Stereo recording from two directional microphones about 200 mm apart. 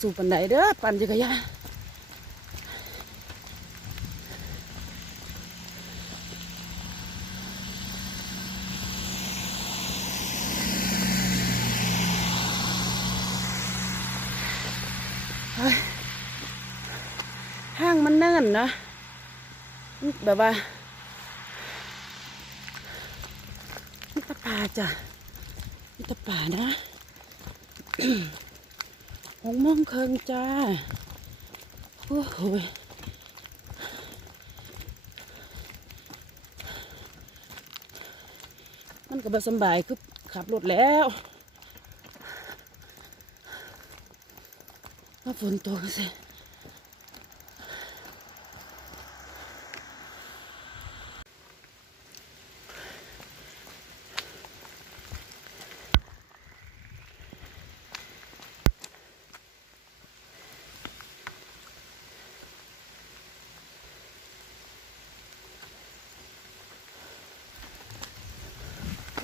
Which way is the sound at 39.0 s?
25° right (ahead or behind).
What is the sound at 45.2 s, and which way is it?
Speech, 20° right (ahead or behind).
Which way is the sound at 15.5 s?
15° right (ahead or behind).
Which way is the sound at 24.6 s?
15° right (ahead or behind).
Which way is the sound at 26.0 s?
25° right (ahead or behind).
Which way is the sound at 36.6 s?
25° right (ahead or behind).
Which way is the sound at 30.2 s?
25° right (ahead or behind).